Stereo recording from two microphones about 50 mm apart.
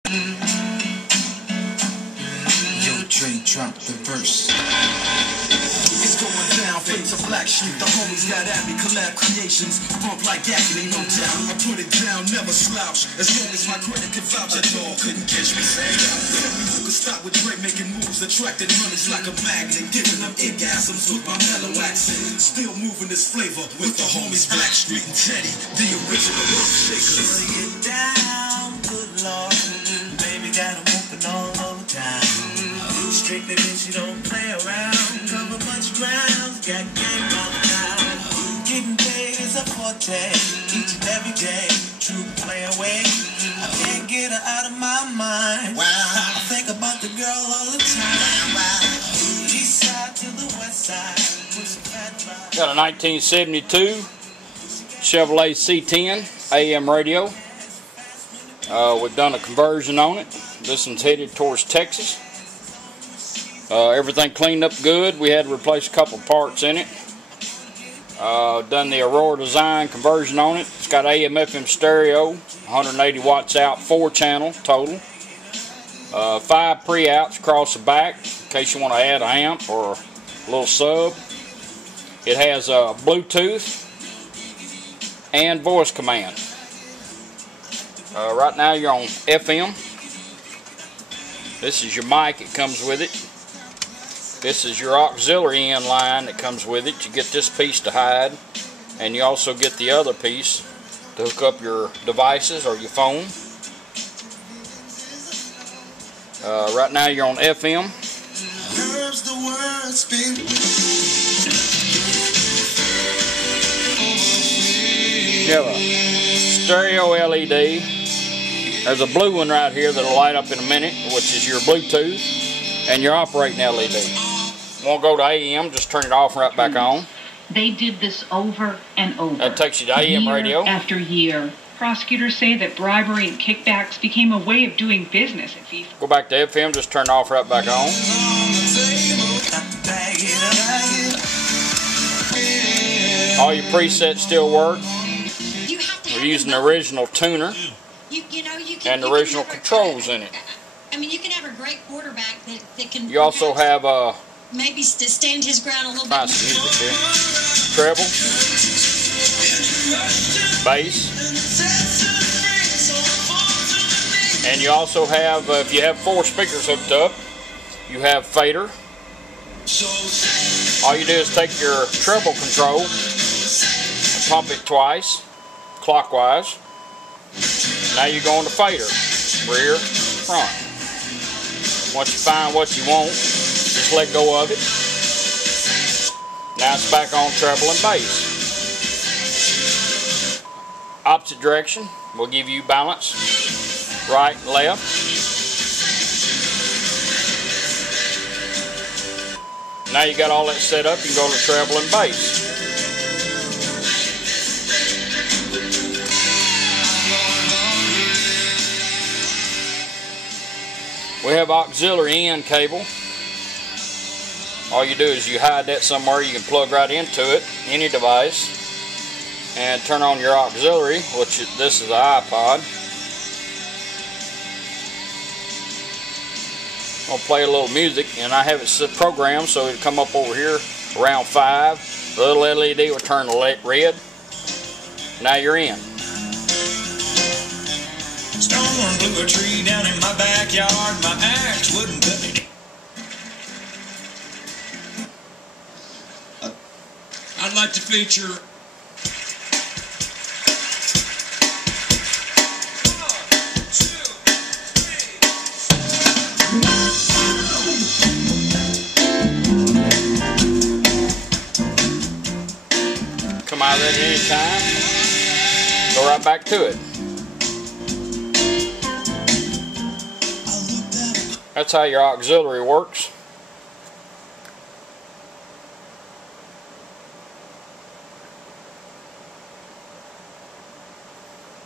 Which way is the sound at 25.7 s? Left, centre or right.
Right.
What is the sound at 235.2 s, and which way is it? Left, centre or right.
Speech, centre.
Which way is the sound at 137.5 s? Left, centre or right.
Centre.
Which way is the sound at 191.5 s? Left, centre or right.
Right.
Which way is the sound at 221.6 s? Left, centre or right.
Right.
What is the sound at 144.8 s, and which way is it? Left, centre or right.
Music, centre.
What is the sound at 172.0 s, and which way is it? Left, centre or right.
Music, centre.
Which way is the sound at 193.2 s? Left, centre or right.
Centre.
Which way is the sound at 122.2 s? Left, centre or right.
Centre.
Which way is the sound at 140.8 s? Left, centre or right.
Centre.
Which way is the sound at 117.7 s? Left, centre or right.
Centre.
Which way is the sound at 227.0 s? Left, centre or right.
Centre.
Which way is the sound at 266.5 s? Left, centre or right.
Centre.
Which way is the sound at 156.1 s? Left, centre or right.
Centre.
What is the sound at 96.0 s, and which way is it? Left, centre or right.
Speech, centre.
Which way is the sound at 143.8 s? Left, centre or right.
Right.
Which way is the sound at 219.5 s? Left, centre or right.
Centre.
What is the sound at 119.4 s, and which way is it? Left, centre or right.
A man's voice, centre.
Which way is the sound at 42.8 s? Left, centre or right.
Centre.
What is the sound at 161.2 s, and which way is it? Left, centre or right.
Music, centre.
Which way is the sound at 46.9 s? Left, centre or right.
Centre.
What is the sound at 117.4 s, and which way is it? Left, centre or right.
Speech, centre.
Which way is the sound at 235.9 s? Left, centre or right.
Centre.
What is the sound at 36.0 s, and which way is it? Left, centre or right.
Music, left.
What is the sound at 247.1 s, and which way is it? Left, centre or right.
Speech, centre.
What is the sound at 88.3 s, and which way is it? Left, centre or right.
Speech, right.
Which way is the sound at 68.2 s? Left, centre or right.
Right.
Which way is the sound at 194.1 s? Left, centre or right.
Centre.